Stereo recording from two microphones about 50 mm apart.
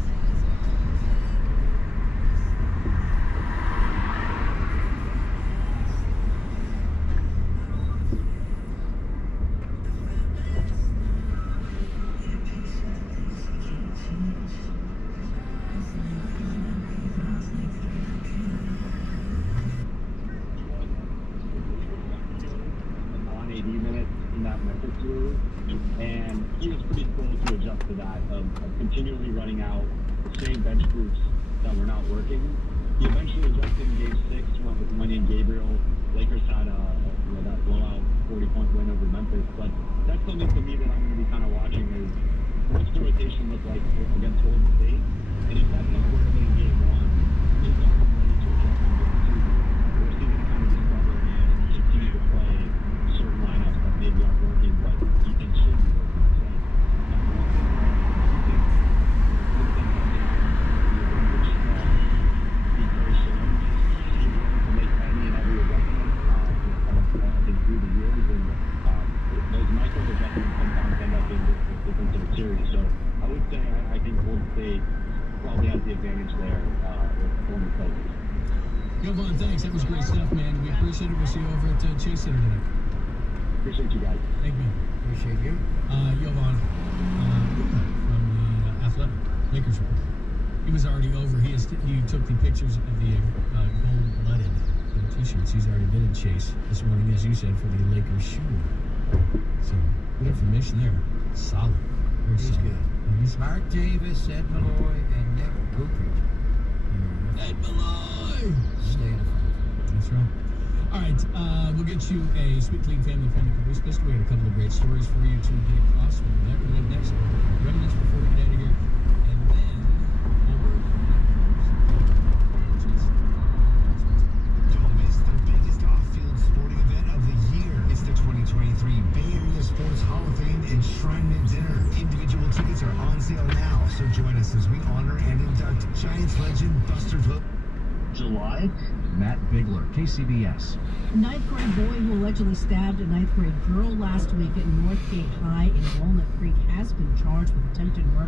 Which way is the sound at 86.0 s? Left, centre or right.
Right.